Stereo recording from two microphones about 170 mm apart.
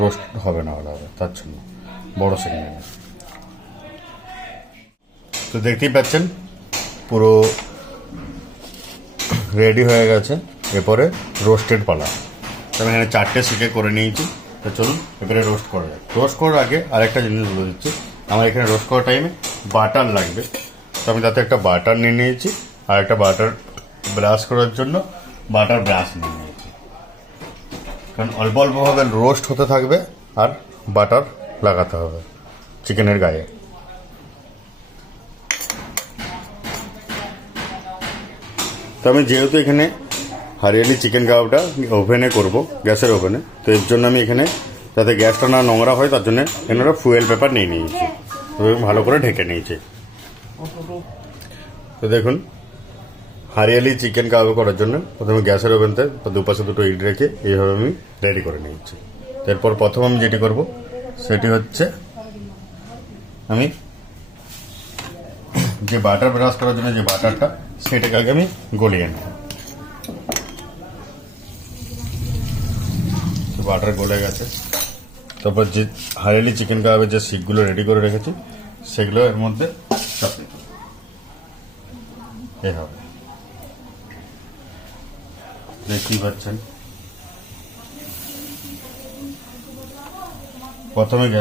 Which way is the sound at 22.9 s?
10° right (ahead or behind).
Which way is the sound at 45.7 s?
15° left (ahead or behind).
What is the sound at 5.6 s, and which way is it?
Speech, 5° right (ahead or behind).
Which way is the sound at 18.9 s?
5° left (ahead or behind).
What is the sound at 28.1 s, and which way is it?
Speech, 15° left (ahead or behind).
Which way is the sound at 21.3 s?
25° right (ahead or behind).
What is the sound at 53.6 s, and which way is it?
Speech, 15° right (ahead or behind).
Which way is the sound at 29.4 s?
25° right (ahead or behind).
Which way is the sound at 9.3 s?
15° right (ahead or behind).